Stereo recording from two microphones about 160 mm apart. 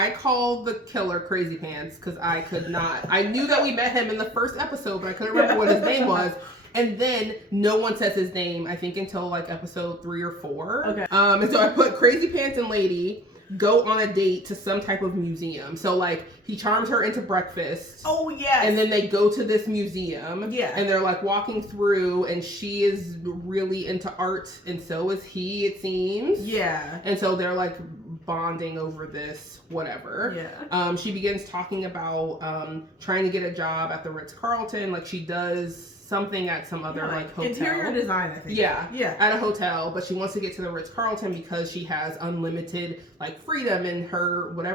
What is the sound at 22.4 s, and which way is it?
Speech, 20° right (ahead or behind).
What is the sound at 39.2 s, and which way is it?
Speech, 25° right (ahead or behind).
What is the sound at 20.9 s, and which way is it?
Speech, 20° right (ahead or behind).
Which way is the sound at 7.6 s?
25° right (ahead or behind).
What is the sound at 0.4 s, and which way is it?
Speech, 25° right (ahead or behind).